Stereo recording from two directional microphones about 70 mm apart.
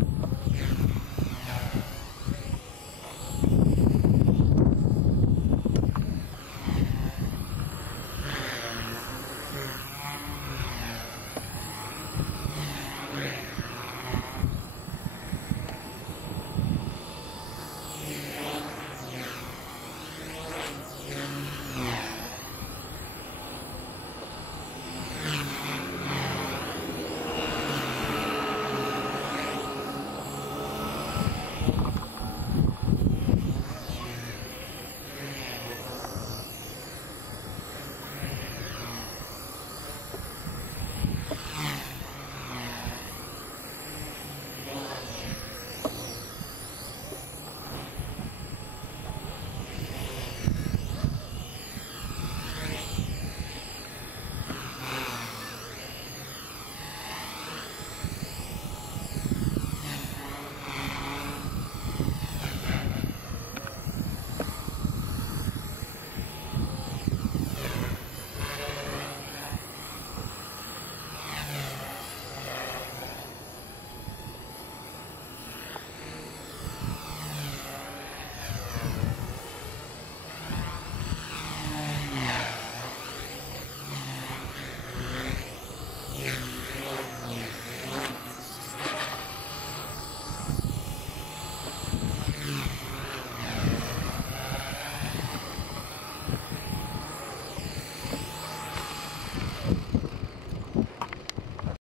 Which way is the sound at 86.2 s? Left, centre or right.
Centre.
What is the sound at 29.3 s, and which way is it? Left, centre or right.
Music, centre.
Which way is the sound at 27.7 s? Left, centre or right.
Centre.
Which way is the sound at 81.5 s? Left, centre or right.
Centre.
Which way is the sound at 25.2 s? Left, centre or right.
Centre.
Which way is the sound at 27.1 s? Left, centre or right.
Left.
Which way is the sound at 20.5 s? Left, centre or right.
Centre.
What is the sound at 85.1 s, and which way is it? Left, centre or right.
Vehicle, centre.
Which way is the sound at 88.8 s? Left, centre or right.
Centre.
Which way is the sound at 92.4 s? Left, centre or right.
Centre.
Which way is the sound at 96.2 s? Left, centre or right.
Right.